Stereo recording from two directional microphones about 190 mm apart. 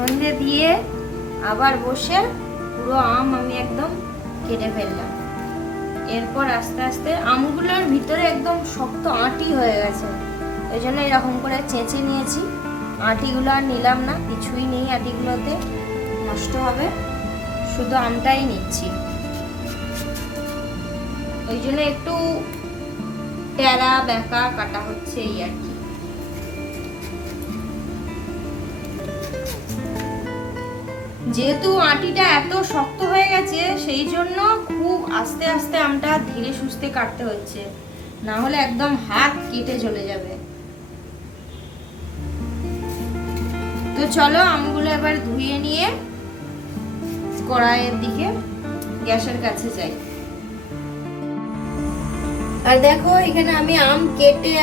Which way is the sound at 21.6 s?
Centre (ahead or behind).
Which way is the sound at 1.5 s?
10° left (ahead or behind).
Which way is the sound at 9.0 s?
15° left (ahead or behind).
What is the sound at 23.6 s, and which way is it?
A woman's voice, centre (ahead or behind).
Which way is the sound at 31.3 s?
Centre (ahead or behind).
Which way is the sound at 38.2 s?
5° right (ahead or behind).